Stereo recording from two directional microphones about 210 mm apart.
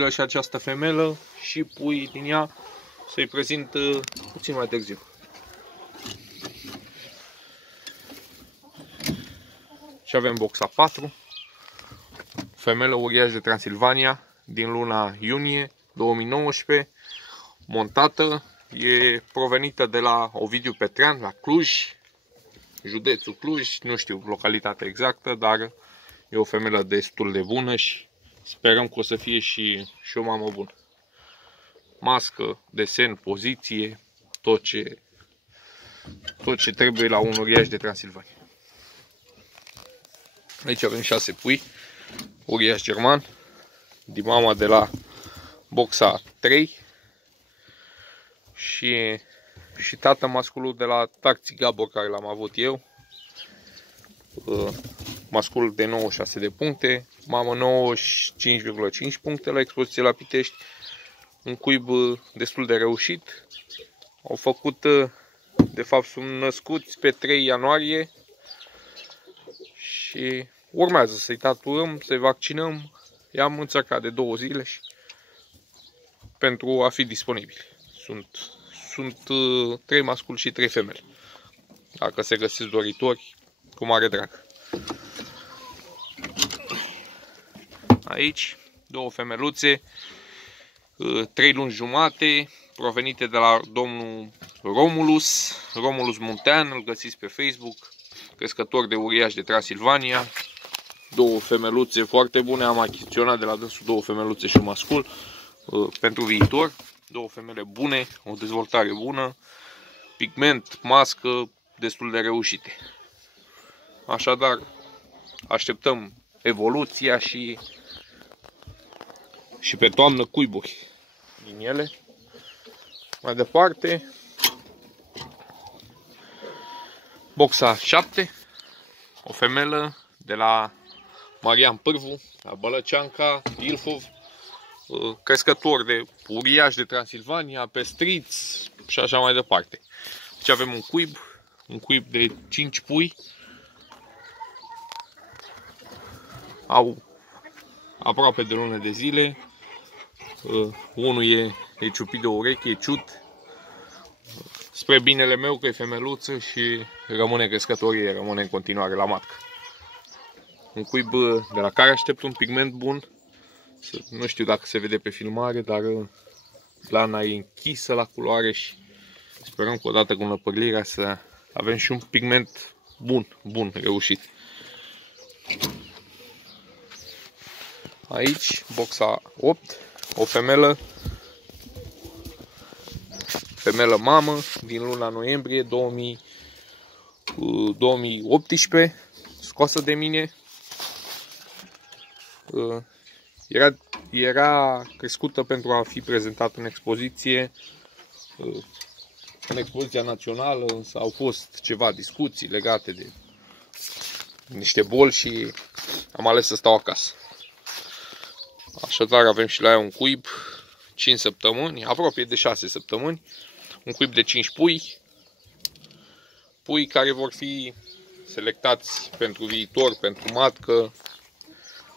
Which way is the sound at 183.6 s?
5° right (ahead or behind).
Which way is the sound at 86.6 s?
30° right (ahead or behind).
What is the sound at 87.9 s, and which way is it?
Speech, 5° right (ahead or behind).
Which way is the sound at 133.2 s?
40° left (ahead or behind).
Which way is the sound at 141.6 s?
30° left (ahead or behind).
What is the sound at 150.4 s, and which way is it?
Speech, 35° left (ahead or behind).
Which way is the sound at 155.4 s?
25° right (ahead or behind).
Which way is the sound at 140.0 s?
10° left (ahead or behind).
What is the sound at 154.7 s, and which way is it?
Speech, 5° right (ahead or behind).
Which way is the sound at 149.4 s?
50° left (ahead or behind).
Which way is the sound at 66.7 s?
10° right (ahead or behind).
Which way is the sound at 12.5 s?
25° right (ahead or behind).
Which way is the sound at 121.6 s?
15° right (ahead or behind).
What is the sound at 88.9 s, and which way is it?
Speech, centre (ahead or behind).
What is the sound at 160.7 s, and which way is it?
Speech, 15° right (ahead or behind).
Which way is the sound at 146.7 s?
10° left (ahead or behind).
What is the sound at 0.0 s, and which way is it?
Speech, 15° right (ahead or behind).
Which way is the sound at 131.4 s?
35° left (ahead or behind).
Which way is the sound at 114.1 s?
5° right (ahead or behind).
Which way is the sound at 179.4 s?
15° left (ahead or behind).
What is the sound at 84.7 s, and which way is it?
Vehicle, 20° right (ahead or behind).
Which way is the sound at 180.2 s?
5° right (ahead or behind).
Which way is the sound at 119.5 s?
35° right (ahead or behind).